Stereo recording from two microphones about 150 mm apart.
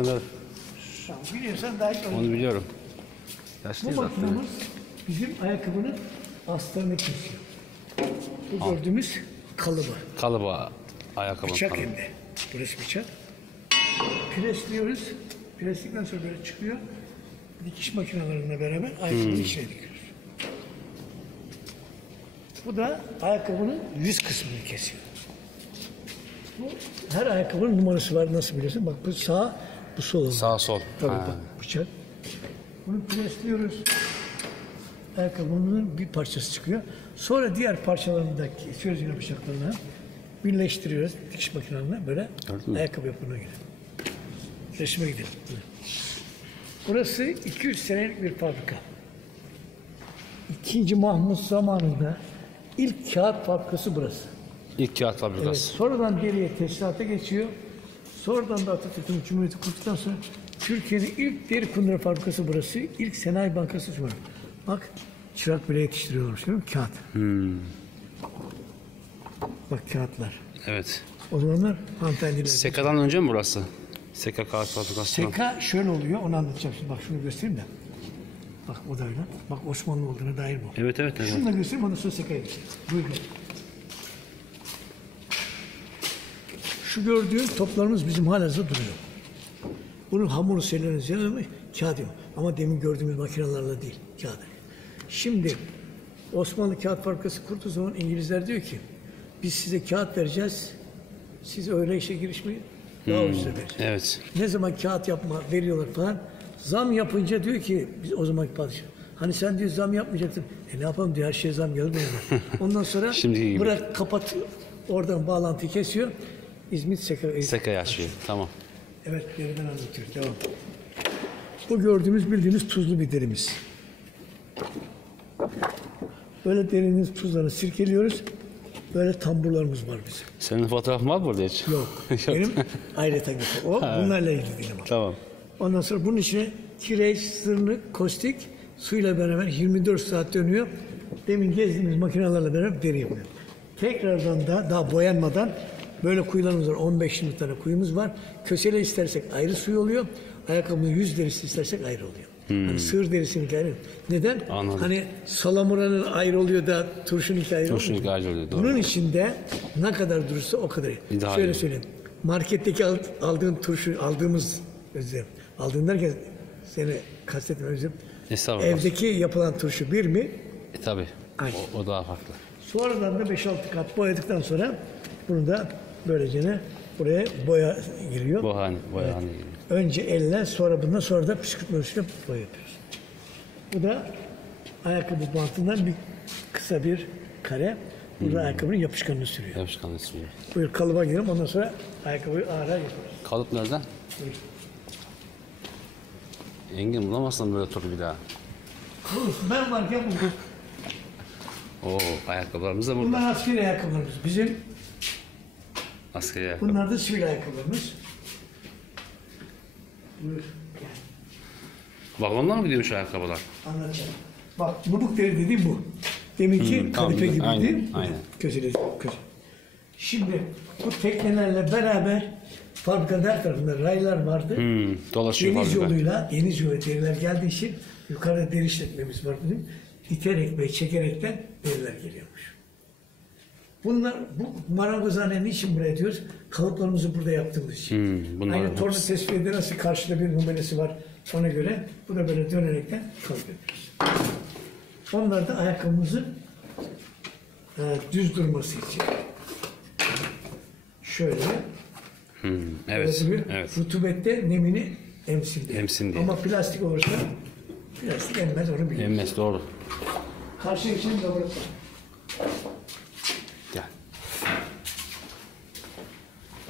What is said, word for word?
Biliyorsan daha iyi. Onu biliyorum. Yaşlıyız bu makinamız bizim ayakkabının astarını kesiyor. Bu ha. gördüğümüz kalıbı. Kalıbı ayakkabının bıçak kalıbı. Hem de. Burası bıçak. Presliyoruz. Presledikten sonra böyle çıkıyor. Dikiş makinelerine beraber ayakkabının hmm. içine dikiyoruz. Bu da ayakkabının yüz kısmını kesiyor. Bu her ayakkabının numarası var, nasıl biliyorsun? Bak bu sağ, bu sol. Sağ sol. Tabii bak bıçak. Bunu presliyoruz. Ayakkabının bir parçası çıkıyor. Sonra diğer parçalarını da kesiyoruz yine bıçaklarına. Birleştiriyoruz dikiş makinelerine böyle ayakkabı yapımına gidiyor. Reşime gidelim. Burası iki yüz senelik bir fabrika. İkinci Mahmut zamanında ilk kağıt fabrikası burası. İlk kağıt fabrikası. Evet, sonradan geriye teşkilata geçiyor. Sonradan da Atatürk'ün Cumhuriyeti kurduktan sonra Türkiye'nin ilk deri kundura fabrikası burası. İlk Sanayi Bankası var. Bak çırak bile yetiştiriyorlarmış değil mi? Kağıt. Hmm. Bak kağıtlar. Evet. O zamanlar hanımefendiler. Seka'dan önce mi burası? Seka kağıt fabrikası. Seka şöyle oluyor, onu anlatacağım şimdi. Bak şunu göstereyim de. Bak o da öyle. Bak Osmanlı olduğuna dair bu. Evet evet. evet. Şunu da göstereyim, ondan sonra Seka'ya geçelim. Buyurun. Şu gördüğün toplarımız bizim halihazırda duruyor. Bunun hamuru serileriniz yanılmış, kağıt yok. Ama demin gördüğümüz makinelerle değil, kağıt. Şimdi Osmanlı kağıt fabrikası kurduğu zaman İngilizler diyor ki biz size kağıt vereceğiz, siz öyle işe girişmeyin, daha ucuza hmm, vereceğiz. Evet. Ne zaman kağıt yapma veriyorlar falan, zam yapınca diyor ki biz o zamanki padişah, hani sen diyor zam yapmayacaktın, e ne yapalım diyor, her şeye zam gelir. Ondan sonra bırak kapatıyor, oradan bağlantıyı kesiyor. İzmit Seka Seka yaşıyor. Tamam. Evet, geriden anlatıyoruz. Devam. Bu gördüğümüz bildiğiniz tuzlu bir derimiz. Böyle derinin tuzlarını sirkeliyoruz. Böyle tamburlarımız var bizim. Senin fotoğrafın var burada hiç? Yok. Benim ayrıca götür. O ha. bunlarla ilgili değil ama. Tamam. Ondan sonra bunun içine kireç, sırnık, kostik suyla beraber yirmi dört saat dönüyor. Demin gezdiğimiz makinelerle beraber deri yapıyor. Tekrardan da daha boyanmadan böyle kuyularımız var. on beş yirmi tane kuyumuz var. Kösele istersek ayrı suyu oluyor. Ayakkabının yüz derisi istersek ayrı oluyor. Hmm. Hani sığır derisinin ayrı. Neden? Anladım. Hani salamuranın ayrı oluyor da turşunun ayrı turşun oluyor. Ayrı oluyor. Bunun içinde ne kadar durursa o kadar. Daha Şöyle iyi. söyleyeyim. Marketteki aldığın turşu, aldığımız özlem. Aldığın derken seni kastetme özlem. Evdeki yapılan turşu bir mi? E tabi. O, o daha farklı. Sonradan da beş altı kat boyadıktan sonra bunu da böylece ne? Buraya boya giriyor. Bohane, boyahane evet. giriyor. Önce elle, sonra bundan sonra da püskürtme üstüne boya yapıyoruz. Bu da ayakkabı bantından bir kısa bir kare. Burada hmm. ayakkabının yapışkanını sürüyor. Yapışkanını sürüyor. Buyur kalıba girelim, ondan sonra ayakkabıyı ağır ağır yapıyoruz. Kalıp nereden? Buyur. Engin bulamazsın böyle tur bir daha. Ben varken buldum. Oo, ayakkabılarımız da burada. Bunlar askeri ayakkabılarımız. Bizim askeri ayakkabı. Bunlar da sivil ayakkabılarımız. Buyur. Vagonla mı gidiyormuş ayakkabılar? Anlatacağım. Bak, nubuk deri dediğim bu. Deminki hmm, kadife gibiydi. Aynen, aynen. Köşeli, köşe. Şimdi bu teknelerle beraber fabrikanın her tarafında raylar vardı. Hmm, dolaşıyor deniz fabrika. yoluyla, deniz yoluyla deriler geldiği için yukarıda deri işletmemiz var bizim. İterek ve çekerekten deriler geliyormuş. Bunlar, bu marangozhane niçin buraya diyoruz? Kalıplarımızı burada yaptığımız için. Hmm, Aynı torna tesviyede nasıl karşıda bir numarası var ona göre bu da böyle dönerekten kalıp yapıyoruz. Onlar da ayakkabımızın e, düz durması için. Şöyle. Hmm, evet. Bir evet. Rutubette nemini emsin diye. Emsin diye. Ama plastik olursa plastik emmez, onu biliyoruz. Emmez, doğru. Karşıya geçelim laboratuvar. Gel.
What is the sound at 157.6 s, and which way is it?
Speech, 15° right (ahead or behind).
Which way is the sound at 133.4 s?
20° right (ahead or behind).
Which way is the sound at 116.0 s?
5° left (ahead or behind).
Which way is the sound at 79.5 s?
5° left (ahead or behind).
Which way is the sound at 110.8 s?
15° left (ahead or behind).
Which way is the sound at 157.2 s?
30° right (ahead or behind).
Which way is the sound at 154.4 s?
5° right (ahead or behind).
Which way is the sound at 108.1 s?
25° left (ahead or behind).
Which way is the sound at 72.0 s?
5° right (ahead or behind).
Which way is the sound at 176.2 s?
25° right (ahead or behind).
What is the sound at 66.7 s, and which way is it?
Speech, 10° left (ahead or behind).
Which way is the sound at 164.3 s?
30° right (ahead or behind).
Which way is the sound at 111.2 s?
10° left (ahead or behind).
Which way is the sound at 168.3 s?
10° right (ahead or behind).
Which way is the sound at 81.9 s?
25° right (ahead or behind).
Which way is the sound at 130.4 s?
10° right (ahead or behind).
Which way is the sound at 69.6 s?
10° left (ahead or behind).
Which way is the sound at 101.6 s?
5° left (ahead or behind).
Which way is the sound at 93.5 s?
Centre (ahead or behind).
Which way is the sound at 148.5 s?
35° right (ahead or behind).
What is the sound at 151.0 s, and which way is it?
Speech, 35° right (ahead or behind).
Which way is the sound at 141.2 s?
Centre (ahead or behind).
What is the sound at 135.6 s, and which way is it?
Speech, centre (ahead or behind).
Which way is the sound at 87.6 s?
5° left (ahead or behind).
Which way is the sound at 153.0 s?
30° right (ahead or behind).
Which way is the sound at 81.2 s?
5° right (ahead or behind).